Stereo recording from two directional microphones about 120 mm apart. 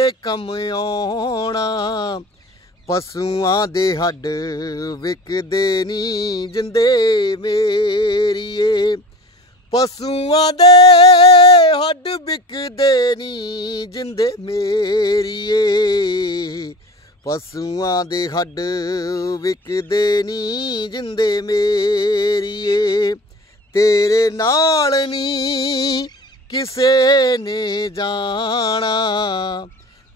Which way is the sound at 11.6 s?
35° left (ahead or behind).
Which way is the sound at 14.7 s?
40° left (ahead or behind).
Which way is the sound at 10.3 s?
35° left (ahead or behind).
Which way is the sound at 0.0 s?
35° left (ahead or behind).